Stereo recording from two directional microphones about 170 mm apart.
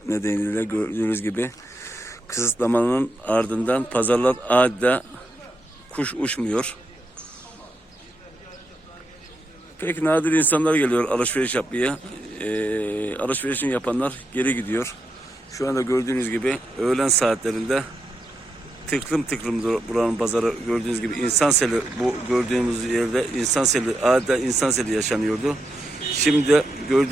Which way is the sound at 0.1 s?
15° left (ahead or behind).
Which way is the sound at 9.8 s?
10° left (ahead or behind).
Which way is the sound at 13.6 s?
10° left (ahead or behind).